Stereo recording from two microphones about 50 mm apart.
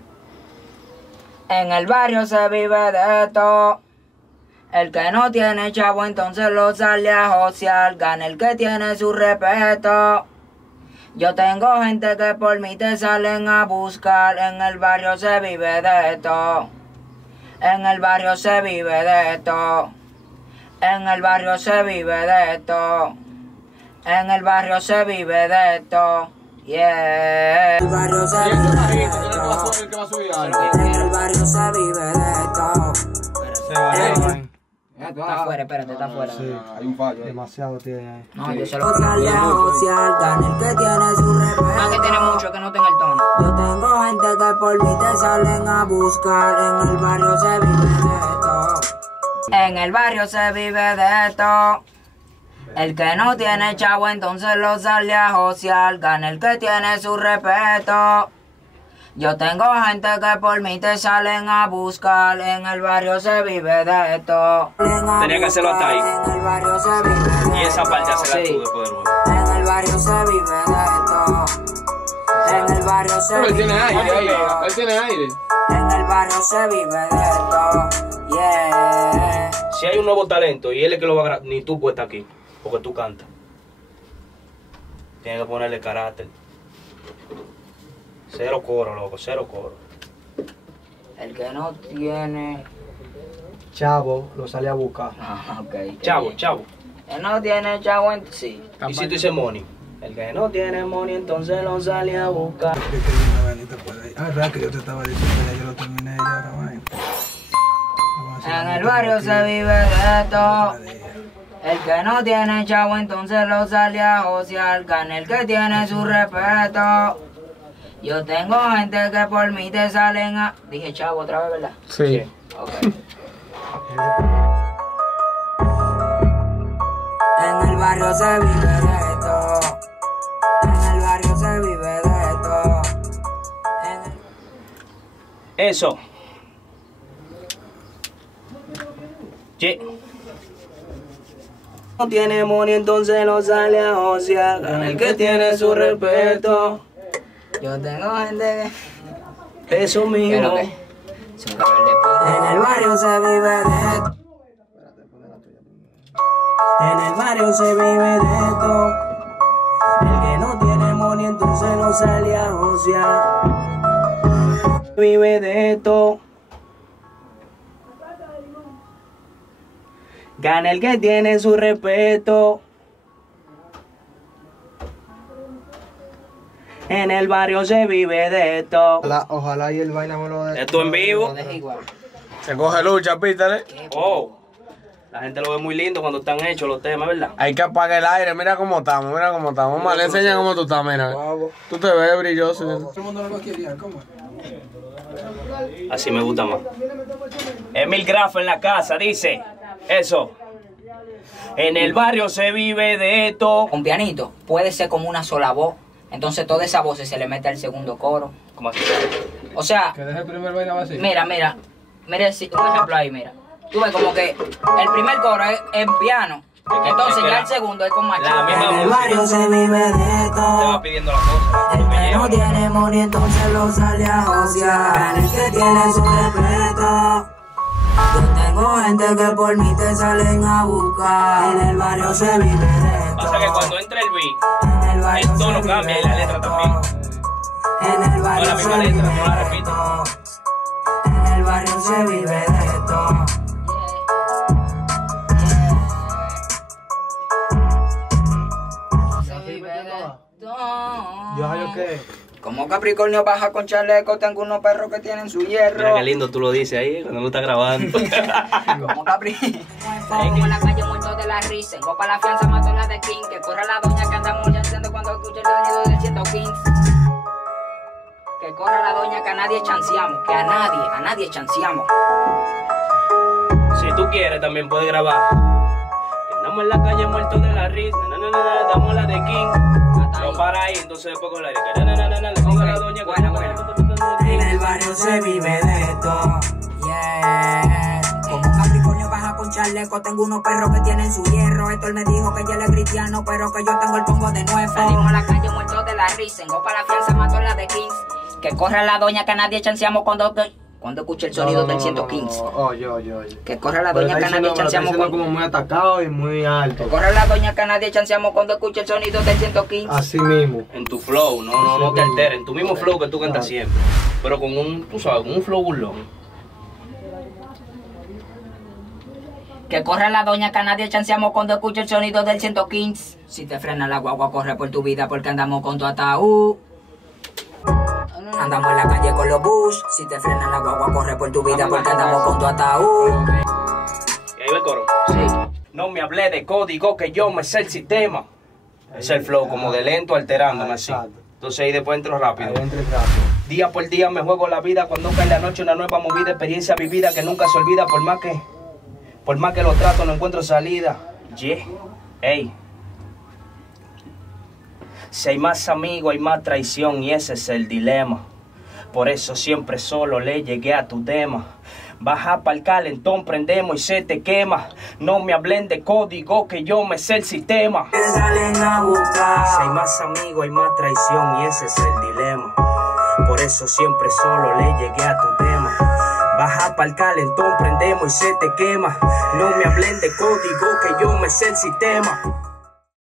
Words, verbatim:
En el barrio se vive de todo. El que no tiene chavo entonces lo sale a josear. Gana el que tiene su respeto. Yo tengo gente que por mí te salen a buscar. En el barrio se vive de todo. En el barrio se vive de todo. En el barrio se vive de todo. En el barrio se vive de todo. Yeah. En el barrio se vive de todo. En el barrio se vive de todo. Está afuera, espérate, está afuera. Sí, hay un fallo. Demasiado tiene ahí. No, yo se lo voy a el que tiene su respeto. Ah, que tiene mucho, que no tenga el tono. Yo tengo gente que por mí te salen a buscar. En el barrio se vive de todo. En el barrio se vive de todo. El que no tiene chavo entonces lo sale a josear. Gana el que tiene su respeto. Yo tengo gente que por mí te salen a buscar. En el barrio se vive de esto. Tenía que hacerlo hasta ahí. En el barrio se vive de y esa parte hacerla sí. Tú después de nuevo. En el barrio se vive de esto. En el barrio se vive de esto. Él tiene aire. En el barrio se vive de esto. Yeah. Si hay un nuevo talento y él es que lo va a grabar, ni tú puedes estar aquí. Porque tú cantas. Tienes que ponerle carácter. Cero coro, loco, cero coro. El que no tiene chavo lo sale a buscar. Ah, ok. Chavo, bien. Chavo. El no tiene chavo, en... sí. ¿Y si tú dices money? El que no tiene money entonces lo sale a buscar. Ah, verdad que yo te estaba diciendo que yo lo terminé ya, no, en el barrio se vive de esto. El que no tiene chavo entonces lo sale a josear. Gana el que tiene su respeto. Yo tengo gente que por mí te salen a... Dije chavo otra vez, ¿verdad? Sí. Sí. Okay. En el barrio se vive de esto. En el barrio se vive de esto. En el... Eso. Sí. No tiene money entonces no sale a josear. Gana el que tiene su respeto. Yo tengo gente que... Eso mismo. ¿Qué es lo que? En el barrio se vive de esto. En el barrio se vive de esto. El que no tiene money entonces no sale a josear. Vive de esto. Gana el que tiene su respeto. En el barrio se vive de esto. Ojalá, ojalá y el vaina me lo de... Esto en vivo. Se coge lucha, pítale. Oh. La gente lo ve muy lindo cuando están hechos los temas, ¿verdad? Hay que apagar el aire. Mira cómo estamos, mira cómo estamos. Mamá, le enseña cómo tú estás, mira. Tú te ves brilloso. Todo el mundo lo quería, ¿cómo? Así me gusta más. Emil Grafo en la casa, dice. Eso. En el barrio se vive de esto. Un pianito puede ser como una sola voz. Entonces toda esa voz se le mete al segundo coro. ¿Cómo así? O sea... Que deje el primer vaina vacío. Mira, mira. Mira, un ejemplo ahí, mira. Tú ves como que el primer coro es en piano. Entonces ya el segundo es con machete. En el barrio se vive de todo. Te va pidiendo la cosa. El que no tiene money entonces lo sale a josear. El que tiene su respeto. Yo tengo gente que por mí te salen a buscar. En el barrio se vive de todo. Pasa que cuando entra el beat, el tono cambia y la letra también. En el barrio no la misma letra, no la repito. En el barrio se vive de todo. Yo hallo que como Capricornio baja con chaleco, tengo unos perros que tienen su hierro. Mira qué lindo tú lo dices ahí cuando lo estás grabando. Como Capricornio. Como en la calle muerto de la risa. Tengo para la fianza, mato la de King. Que corra la doña que anda muchacheando cuando escucha el sonido del ciento quince. Que corra la doña que a nadie chanceamos. Que a nadie, a nadie chanceamos. Si tú quieres también puedes grabar. Andamos en la calle muerto de la risa. No, no, no, no, damos la de King. No para ahí, entonces después con la aire. Na, na, na, na, le pongo a la doña. Bueno, bueno. En el barrio se vive de todo. Yeah. Como Capricornio baja con chaleco, tengo unos perros que tienen su hierro. Esto él me dijo que él es cristiano, pero que yo tengo el pongo de nuevo. Salimos a la calle muertos de la risa. Tengo para la fianza, mato la de quince. Que corra la doña que a nadie chanceamos cuando... Cuando escuche el sonido no, no, del ciento quince. No, no, no. Oye, oye, oye. Que corre la doña que a nadie chanceamos cuando... como muy atacado y muy alto. Que corre la doña que a nadie chanceamos cuando escuche el sonido del ciento quince. Así mismo. En tu flow, no, no, no te alteres. En tu mismo flow que tú cantas siempre. Pero con un, tú sabes, con un flow burlón. Que corre la doña que a nadie chanceamos cuando escuche el sonido del ciento quince. Si te frena la guagua, corre por tu vida porque andamos con tu ataúd. Andamos en la calle con los bus. Si te frenan la guagua, corre por tu vida porque andamos con tu ataúd. ¿Y ahí va el coro? Sí. No me hablé de código que yo me sé el sistema. Es el flow como de lento alterándome así. Entonces ahí después entro rápido. Día por día me juego la vida. Cuando cae la noche una nueva movida, experiencia vivida que nunca se olvida. Por más que, por más que lo trato no encuentro salida. Yeah. Ey. Si hay más amigos, hay más traición y ese es el dilema. Por eso siempre solo le llegué a tu tema. Baja pa'l calentón, prendemos y se te quema. No me hablen de código que yo me sé el sistema. Te salen a buscar. Si hay más amigos, hay más traición y ese es el dilema. Por eso siempre solo le llegué a tu tema. Baja pa'l calentón, prendemos y se te quema. No me hablen de código que yo me sé el sistema.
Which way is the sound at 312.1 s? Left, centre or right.
Centre.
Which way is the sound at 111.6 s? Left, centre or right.
Centre.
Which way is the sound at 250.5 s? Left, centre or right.
Centre.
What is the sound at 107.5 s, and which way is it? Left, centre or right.
Speech, centre.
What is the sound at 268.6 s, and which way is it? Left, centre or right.
Speech, centre.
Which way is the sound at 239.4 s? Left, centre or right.
Centre.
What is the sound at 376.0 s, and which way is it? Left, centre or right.
Music, centre.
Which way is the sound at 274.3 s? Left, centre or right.
Centre.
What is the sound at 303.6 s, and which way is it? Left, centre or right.
Speech, centre.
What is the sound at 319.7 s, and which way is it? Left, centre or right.
Speech, centre.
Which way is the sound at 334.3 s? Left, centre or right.
Centre.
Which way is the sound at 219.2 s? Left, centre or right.
Centre.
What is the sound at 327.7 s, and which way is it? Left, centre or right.
Music, right.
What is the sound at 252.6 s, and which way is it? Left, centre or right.
Speech, centre.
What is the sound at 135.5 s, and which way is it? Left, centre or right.
Speech, centre.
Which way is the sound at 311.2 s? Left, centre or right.
Right.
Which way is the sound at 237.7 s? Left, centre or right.
Centre.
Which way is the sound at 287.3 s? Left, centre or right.
Centre.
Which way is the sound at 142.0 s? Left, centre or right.
Centre.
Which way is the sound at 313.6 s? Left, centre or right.
Centre.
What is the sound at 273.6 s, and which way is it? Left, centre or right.
Music, centre.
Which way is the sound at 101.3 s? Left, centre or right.
Centre.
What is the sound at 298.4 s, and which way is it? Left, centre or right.
Speech, centre.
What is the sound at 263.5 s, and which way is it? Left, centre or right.
Music, centre.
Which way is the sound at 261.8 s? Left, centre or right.
Centre.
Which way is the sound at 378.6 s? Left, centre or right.
Centre.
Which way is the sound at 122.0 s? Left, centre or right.
Centre.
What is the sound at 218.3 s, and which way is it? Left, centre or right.
Music, centre.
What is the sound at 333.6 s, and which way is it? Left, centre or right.
Music, right.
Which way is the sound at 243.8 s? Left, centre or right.
Centre.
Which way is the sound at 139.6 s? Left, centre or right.
Centre.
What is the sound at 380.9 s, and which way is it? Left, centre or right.
Music, centre.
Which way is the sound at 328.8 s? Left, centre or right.
Centre.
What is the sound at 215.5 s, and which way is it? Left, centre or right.
Music, centre.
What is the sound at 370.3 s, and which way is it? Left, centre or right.
Music, right.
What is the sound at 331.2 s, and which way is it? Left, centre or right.
Speech, centre.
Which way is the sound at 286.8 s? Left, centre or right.
Centre.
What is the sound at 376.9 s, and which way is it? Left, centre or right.
Music, centre.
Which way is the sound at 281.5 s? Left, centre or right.
Centre.